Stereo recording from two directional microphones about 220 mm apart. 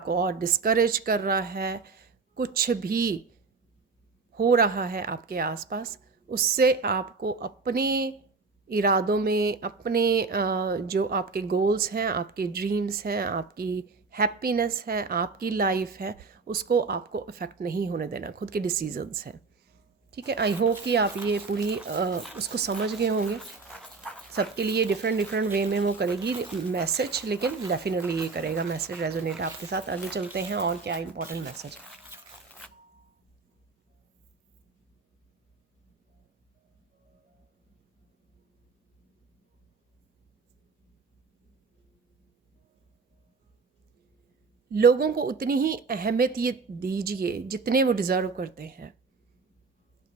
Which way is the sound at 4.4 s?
45° right (ahead or behind).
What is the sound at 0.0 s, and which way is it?
Speech, 45° right (ahead or behind).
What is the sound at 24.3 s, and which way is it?
Speech, 45° right (ahead or behind).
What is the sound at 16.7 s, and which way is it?
Speech, 45° right (ahead or behind).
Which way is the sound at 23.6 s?
Centre (ahead or behind).